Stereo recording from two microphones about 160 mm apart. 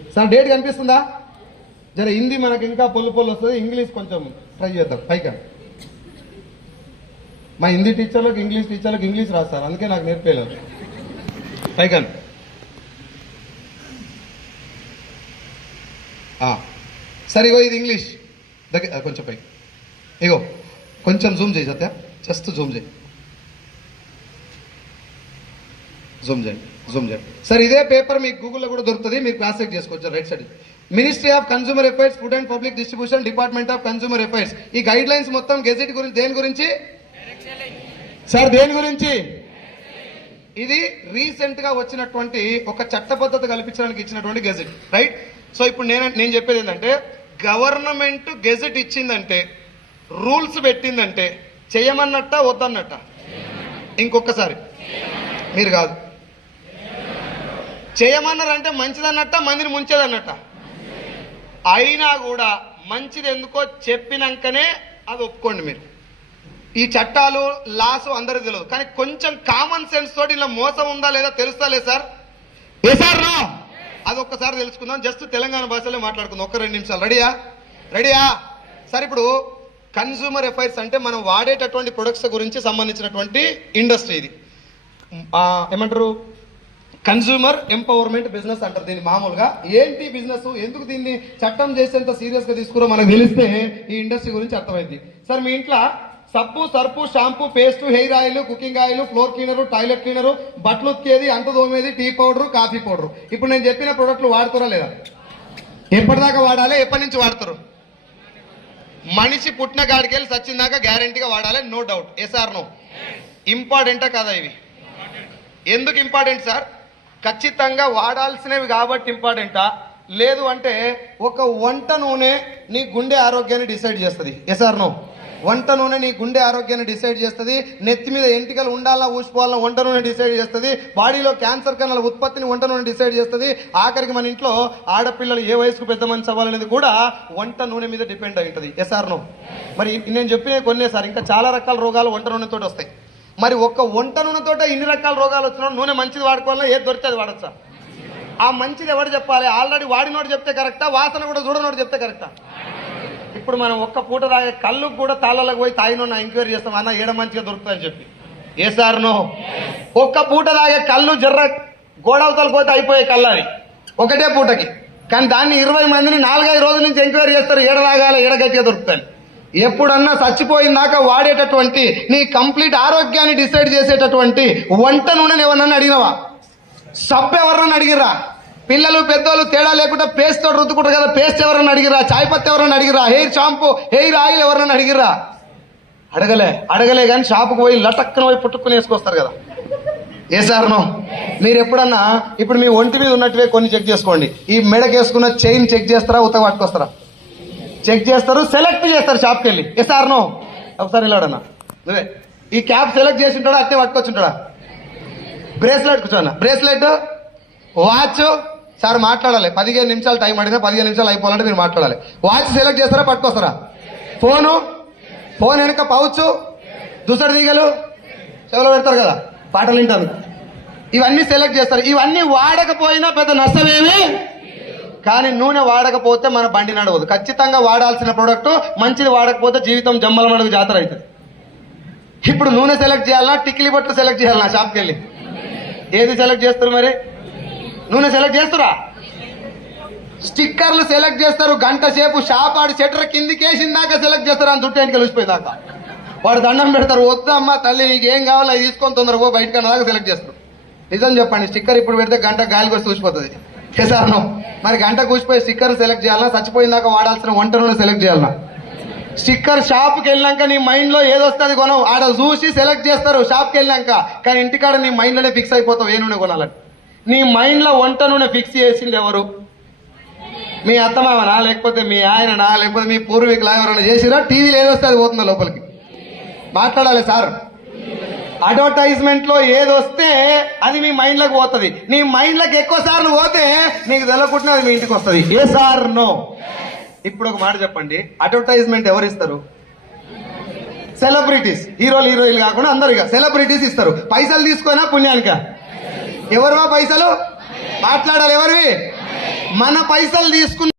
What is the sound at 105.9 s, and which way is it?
A man's voice, 65° left (ahead or behind).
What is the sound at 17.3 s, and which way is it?
A man's voice, 90° left.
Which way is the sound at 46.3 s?
60° left (ahead or behind).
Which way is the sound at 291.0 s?
15° right (ahead or behind).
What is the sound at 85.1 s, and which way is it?
Speech, 40° left (ahead or behind).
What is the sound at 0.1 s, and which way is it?
A man's voice, 90° left.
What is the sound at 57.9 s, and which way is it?
A man's voice, 65° left (ahead or behind).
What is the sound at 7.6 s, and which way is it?
A man's voice, 90° left.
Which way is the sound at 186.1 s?
10° right (ahead or behind).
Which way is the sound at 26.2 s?
90° left.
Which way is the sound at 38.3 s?
90° left.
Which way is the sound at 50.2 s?
60° left (ahead or behind).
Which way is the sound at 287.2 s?
15° right (ahead or behind).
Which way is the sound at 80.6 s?
45° left (ahead or behind).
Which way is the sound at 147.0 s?
10° right (ahead or behind).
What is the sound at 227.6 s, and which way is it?
A man's voice, 10° right (ahead or behind).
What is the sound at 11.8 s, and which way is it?
A man's voice, 90° left.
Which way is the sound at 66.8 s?
55° left (ahead or behind).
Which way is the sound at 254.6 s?
15° right (ahead or behind).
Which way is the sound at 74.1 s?
60° left (ahead or behind).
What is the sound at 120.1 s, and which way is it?
A man's voice, 10° right (ahead or behind).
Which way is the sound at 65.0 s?
55° left (ahead or behind).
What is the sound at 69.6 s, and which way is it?
Speech, 55° left (ahead or behind).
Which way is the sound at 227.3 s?
35° right (ahead or behind).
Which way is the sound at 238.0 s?
10° right (ahead or behind).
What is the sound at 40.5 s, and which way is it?
A man's voice, 90° left.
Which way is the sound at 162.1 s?
15° right (ahead or behind).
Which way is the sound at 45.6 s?
60° left (ahead or behind).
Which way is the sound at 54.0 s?
60° left (ahead or behind).